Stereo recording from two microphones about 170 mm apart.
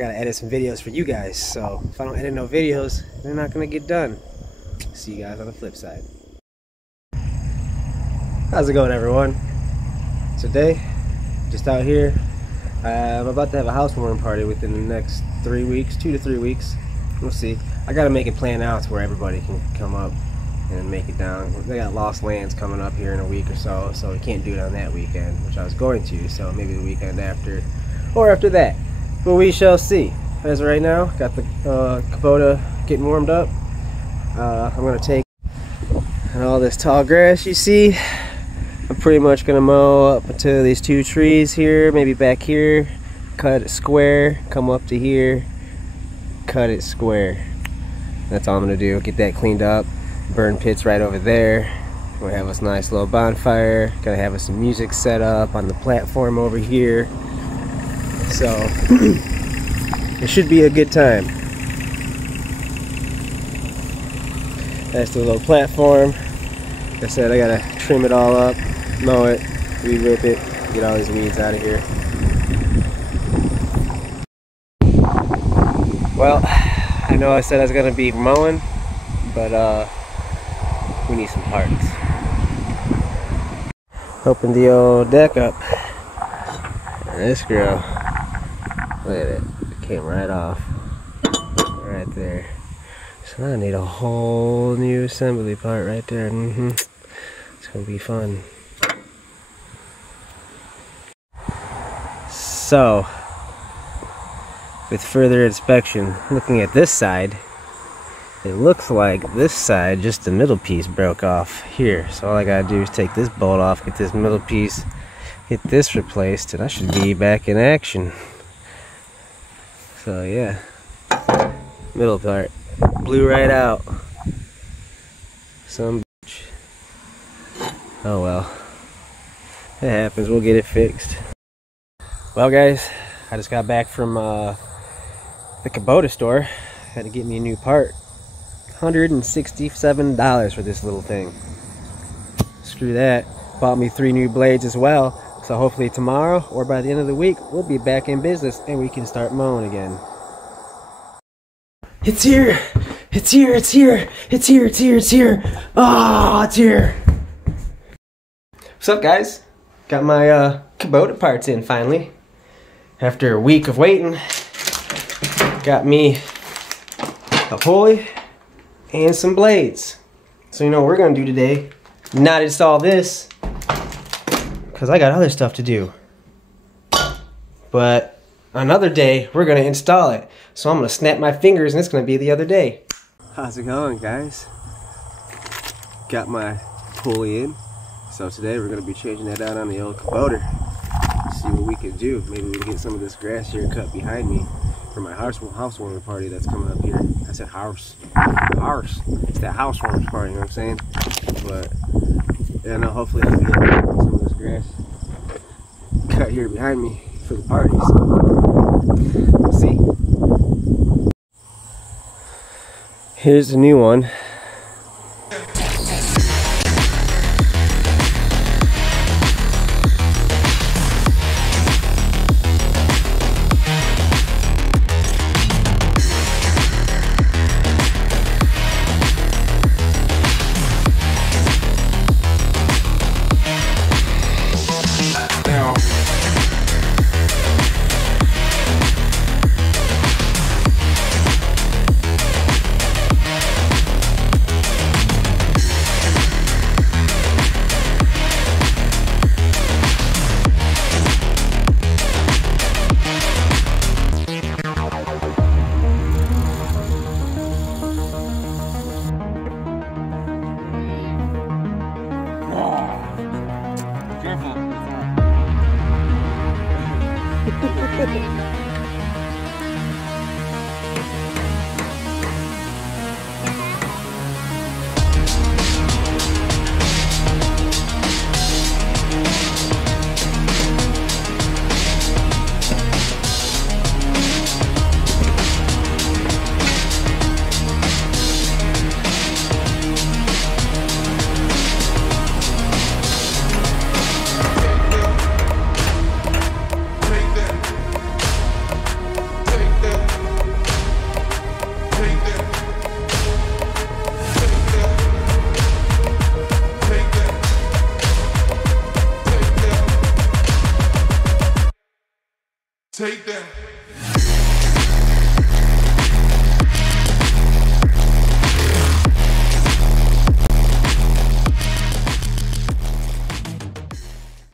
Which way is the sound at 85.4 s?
15° left (ahead or behind).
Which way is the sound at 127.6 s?
Centre (ahead or behind).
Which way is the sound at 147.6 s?
5° left (ahead or behind).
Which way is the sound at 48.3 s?
5° left (ahead or behind).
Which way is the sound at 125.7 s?
Centre (ahead or behind).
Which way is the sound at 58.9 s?
20° left (ahead or behind).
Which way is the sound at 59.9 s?
Centre (ahead or behind).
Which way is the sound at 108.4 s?
15° left (ahead or behind).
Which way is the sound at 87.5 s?
5° left (ahead or behind).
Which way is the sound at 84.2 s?
Centre (ahead or behind).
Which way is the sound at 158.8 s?
Centre (ahead or behind).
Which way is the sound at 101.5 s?
Centre (ahead or behind).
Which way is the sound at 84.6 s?
15° left (ahead or behind).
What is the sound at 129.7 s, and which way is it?
Speech, centre (ahead or behind).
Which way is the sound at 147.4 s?
20° left (ahead or behind).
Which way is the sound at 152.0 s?
Centre (ahead or behind).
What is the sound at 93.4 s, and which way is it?
Speech, centre (ahead or behind).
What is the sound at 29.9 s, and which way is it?
Speech, 5° right (ahead or behind).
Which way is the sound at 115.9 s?
Centre (ahead or behind).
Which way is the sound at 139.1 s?
5° left (ahead or behind).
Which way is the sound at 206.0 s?
Centre (ahead or behind).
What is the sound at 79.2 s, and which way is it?
Speech, centre (ahead or behind).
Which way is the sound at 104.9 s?
Centre (ahead or behind).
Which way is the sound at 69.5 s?
Centre (ahead or behind).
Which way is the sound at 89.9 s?
Centre (ahead or behind).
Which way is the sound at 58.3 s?
Centre (ahead or behind).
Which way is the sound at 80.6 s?
Centre (ahead or behind).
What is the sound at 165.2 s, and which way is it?
Crumpling, centre (ahead or behind).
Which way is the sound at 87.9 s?
Centre (ahead or behind).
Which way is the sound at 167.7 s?
10° left (ahead or behind).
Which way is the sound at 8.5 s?
Centre (ahead or behind).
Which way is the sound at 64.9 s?
Centre (ahead or behind).